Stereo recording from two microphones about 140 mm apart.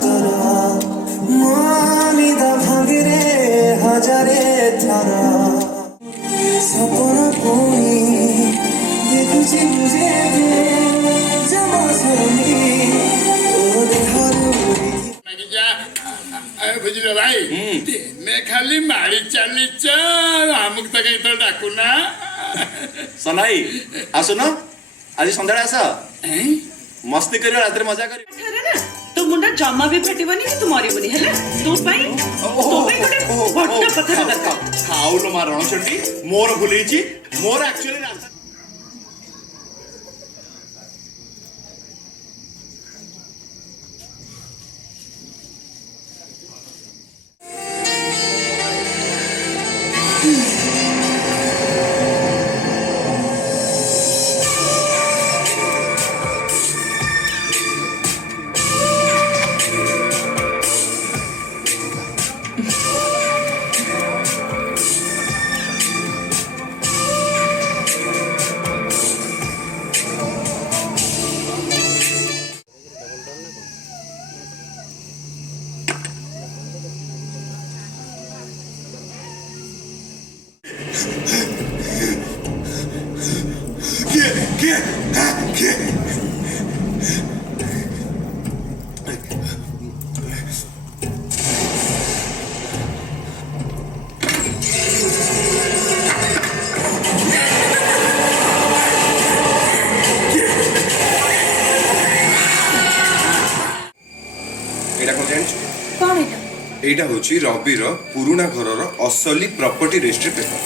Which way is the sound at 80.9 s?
Centre (ahead or behind).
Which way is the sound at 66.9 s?
25° left (ahead or behind).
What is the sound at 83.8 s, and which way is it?
Music, centre (ahead or behind).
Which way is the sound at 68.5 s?
Centre (ahead or behind).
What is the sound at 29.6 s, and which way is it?
Speech, centre (ahead or behind).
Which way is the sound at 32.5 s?
Centre (ahead or behind).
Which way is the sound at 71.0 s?
25° left (ahead or behind).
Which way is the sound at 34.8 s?
Centre (ahead or behind).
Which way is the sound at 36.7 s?
Centre (ahead or behind).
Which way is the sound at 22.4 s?
Centre (ahead or behind).